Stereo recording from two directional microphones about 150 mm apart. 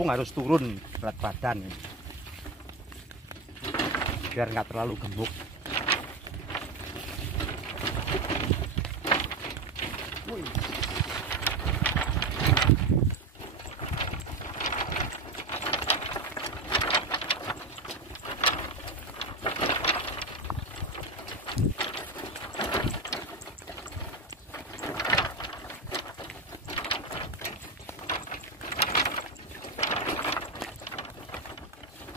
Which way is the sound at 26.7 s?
35° left (ahead or behind).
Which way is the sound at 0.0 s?
Centre (ahead or behind).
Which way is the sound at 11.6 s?
10° left (ahead or behind).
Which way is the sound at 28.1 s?
55° left (ahead or behind).